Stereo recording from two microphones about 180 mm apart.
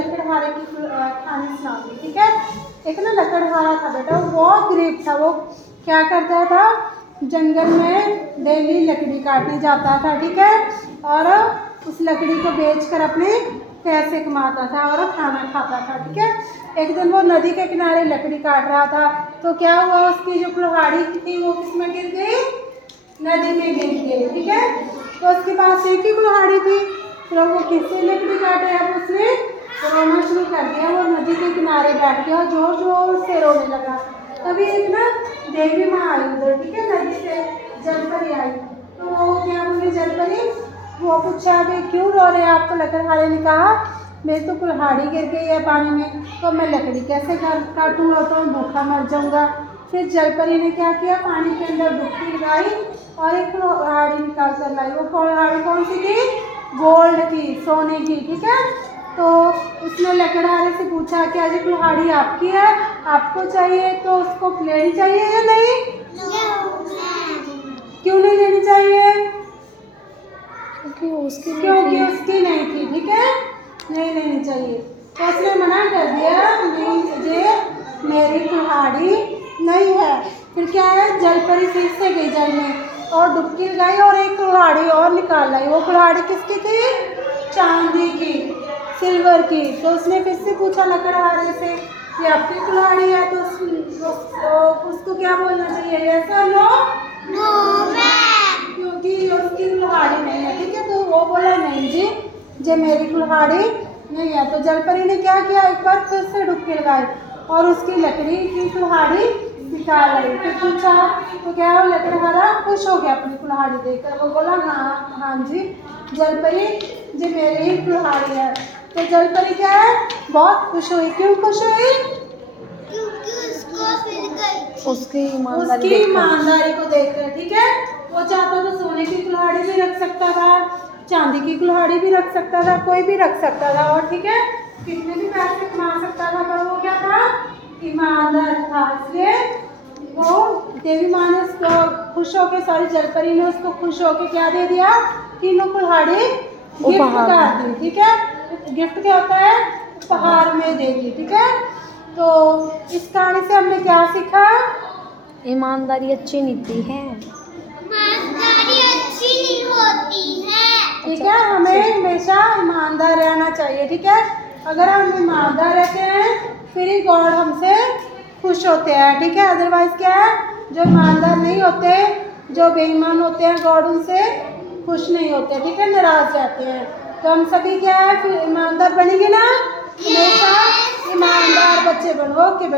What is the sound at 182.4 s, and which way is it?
A woman's voice, 20° right (ahead or behind).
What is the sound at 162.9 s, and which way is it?
Child singing, 20° right (ahead or behind).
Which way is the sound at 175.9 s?
25° right (ahead or behind).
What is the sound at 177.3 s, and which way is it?
A woman's voice, 20° right (ahead or behind).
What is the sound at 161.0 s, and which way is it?
Child singing, 25° right (ahead or behind).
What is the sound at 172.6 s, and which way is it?
A child's voice, 15° right (ahead or behind).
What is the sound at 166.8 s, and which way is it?
A woman's voice, 25° right (ahead or behind).